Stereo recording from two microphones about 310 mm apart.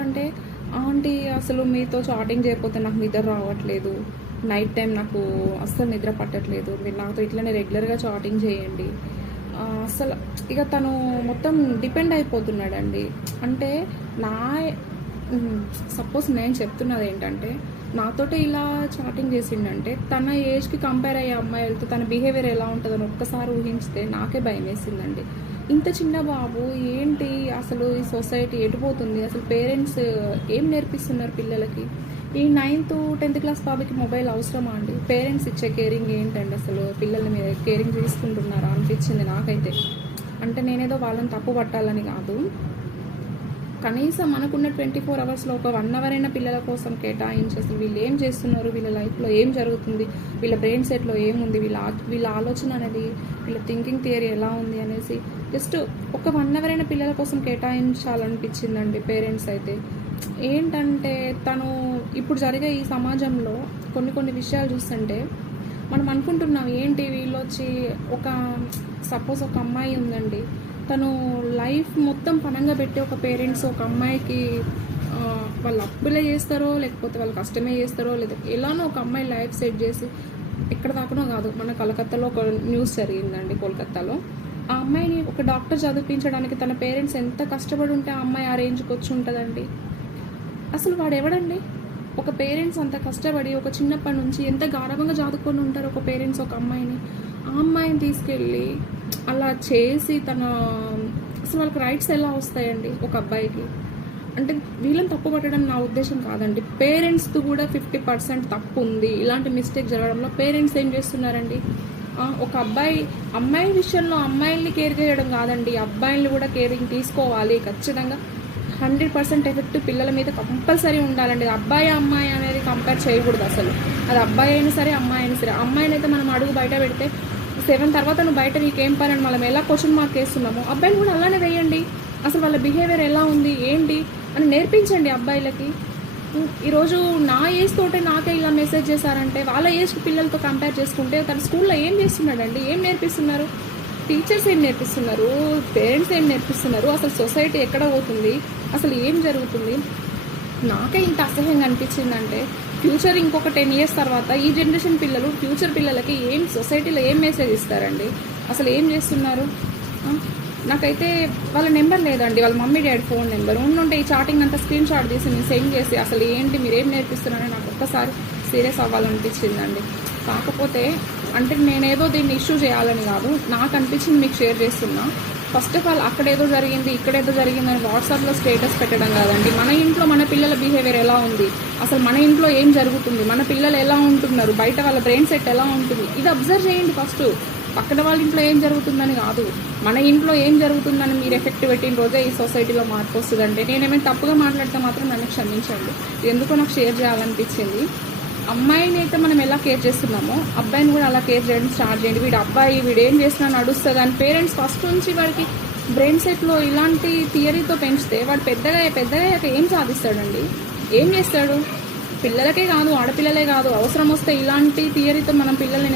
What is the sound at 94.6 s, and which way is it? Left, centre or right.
Speech, left.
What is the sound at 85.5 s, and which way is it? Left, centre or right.
Speech, left.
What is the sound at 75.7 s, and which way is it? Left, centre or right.
Speech, left.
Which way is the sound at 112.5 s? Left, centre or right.
Left.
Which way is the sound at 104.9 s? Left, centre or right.
Left.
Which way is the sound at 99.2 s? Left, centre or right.
Left.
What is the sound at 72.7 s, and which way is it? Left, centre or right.
Speech, left.